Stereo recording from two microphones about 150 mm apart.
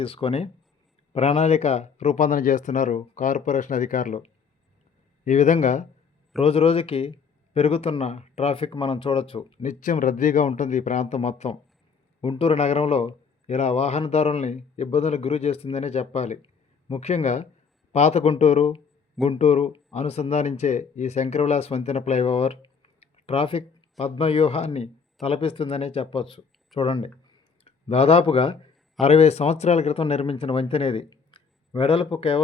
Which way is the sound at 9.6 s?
60° left (ahead or behind).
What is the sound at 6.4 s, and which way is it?
Speech, 40° left (ahead or behind).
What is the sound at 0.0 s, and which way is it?
Speech, 40° left (ahead or behind).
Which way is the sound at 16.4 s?
40° left (ahead or behind).